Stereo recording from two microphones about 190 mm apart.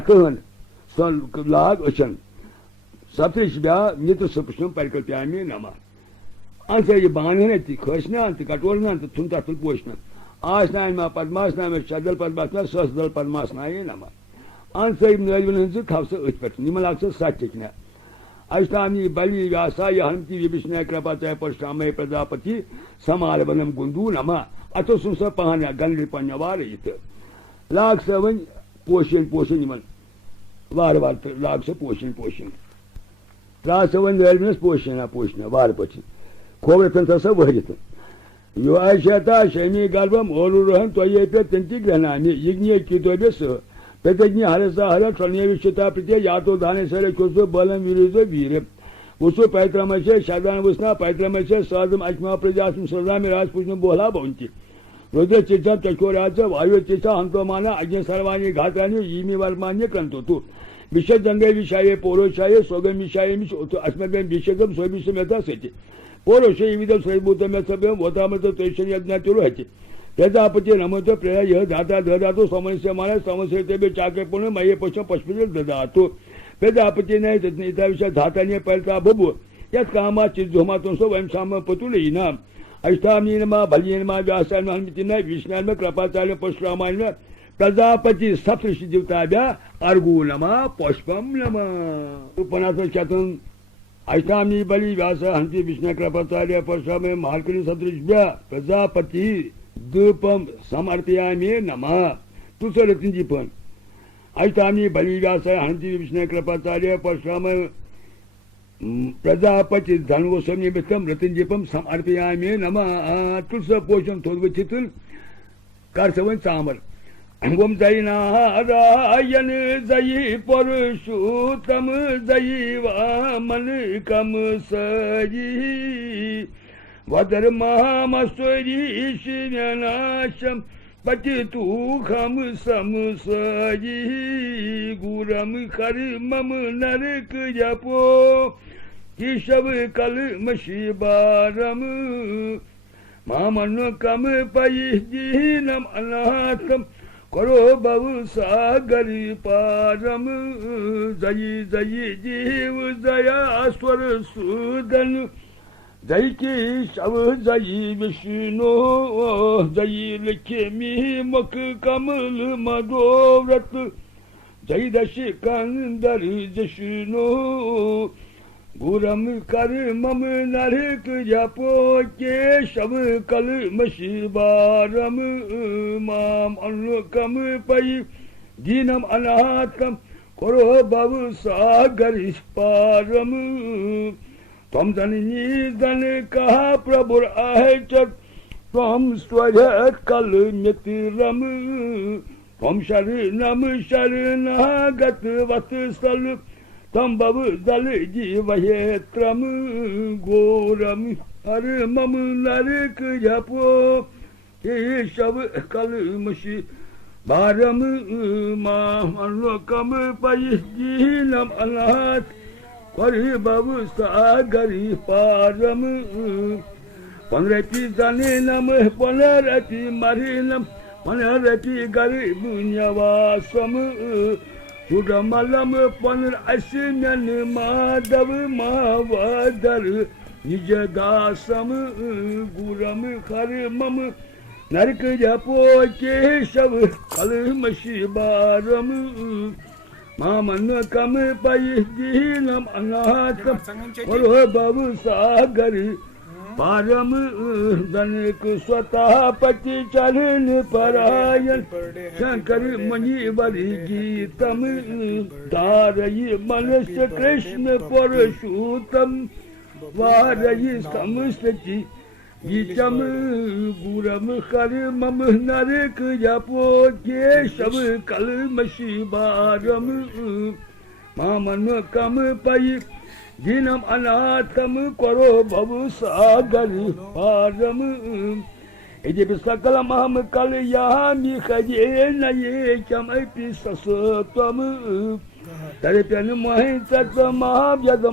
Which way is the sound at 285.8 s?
55° left (ahead or behind).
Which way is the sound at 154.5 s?
80° left.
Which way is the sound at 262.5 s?
70° left (ahead or behind).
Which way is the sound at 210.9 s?
90° left.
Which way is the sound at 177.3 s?
50° left (ahead or behind).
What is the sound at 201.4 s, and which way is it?
A man's voice, 55° left (ahead or behind).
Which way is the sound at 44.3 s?
25° left (ahead or behind).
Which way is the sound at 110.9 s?
45° left (ahead or behind).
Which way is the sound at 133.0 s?
55° left (ahead or behind).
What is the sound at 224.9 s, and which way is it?
A man's voice, 80° left.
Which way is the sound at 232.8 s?
55° left (ahead or behind).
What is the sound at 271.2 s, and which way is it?
Speech, 55° left (ahead or behind).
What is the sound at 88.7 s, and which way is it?
A man's voice, 35° left (ahead or behind).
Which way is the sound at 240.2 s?
80° left.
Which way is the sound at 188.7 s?
25° left (ahead or behind).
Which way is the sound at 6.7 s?
35° left (ahead or behind).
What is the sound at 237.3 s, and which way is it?
A man's voice, 80° left.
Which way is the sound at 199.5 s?
50° left (ahead or behind).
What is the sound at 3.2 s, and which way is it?
A man's voice, 20° left (ahead or behind).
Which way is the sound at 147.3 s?
50° left (ahead or behind).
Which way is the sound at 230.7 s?
90° left.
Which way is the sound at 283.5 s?
40° left (ahead or behind).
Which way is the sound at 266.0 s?
60° left (ahead or behind).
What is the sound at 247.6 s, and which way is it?
Speech, 80° left.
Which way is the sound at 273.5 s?
80° left.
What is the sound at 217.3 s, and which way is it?
A man's voice, 70° left (ahead or behind).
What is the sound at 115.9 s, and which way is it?
A man's voice, 50° left (ahead or behind).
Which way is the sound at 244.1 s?
65° left (ahead or behind).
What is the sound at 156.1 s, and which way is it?
A man's voice, 20° left (ahead or behind).